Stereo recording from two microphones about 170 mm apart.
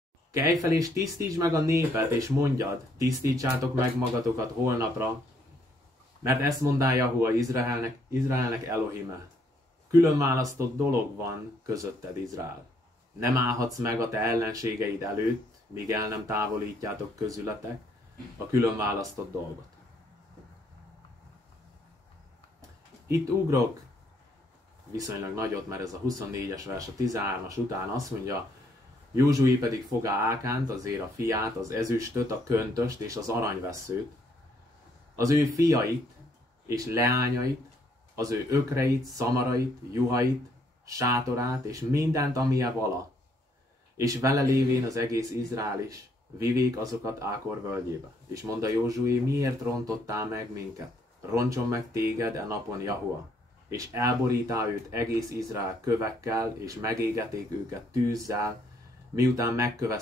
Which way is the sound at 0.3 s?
20° right (ahead or behind).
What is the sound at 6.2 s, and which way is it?
Speech, 15° right (ahead or behind).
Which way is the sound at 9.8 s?
20° right (ahead or behind).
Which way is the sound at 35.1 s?
20° right (ahead or behind).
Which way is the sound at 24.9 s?
20° right (ahead or behind).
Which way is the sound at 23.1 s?
20° right (ahead or behind).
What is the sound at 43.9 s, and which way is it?
Speech, 20° right (ahead or behind).